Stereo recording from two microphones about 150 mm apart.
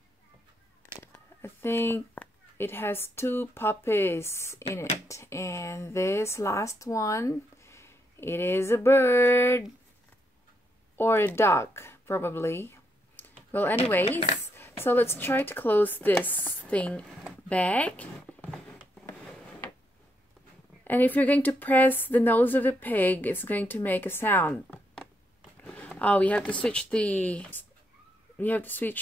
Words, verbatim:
I think it has two puppies in it, and this last one, it is a bird or a duck, probably. Well, anyways, so let's try to close this thing back. And if you're going to press the nose of the pig, it's going to make a sound. Oh, we have to switch the we have to switch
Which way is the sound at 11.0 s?
15° left (ahead or behind).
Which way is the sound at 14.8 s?
15° left (ahead or behind).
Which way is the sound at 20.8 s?
10° left (ahead or behind).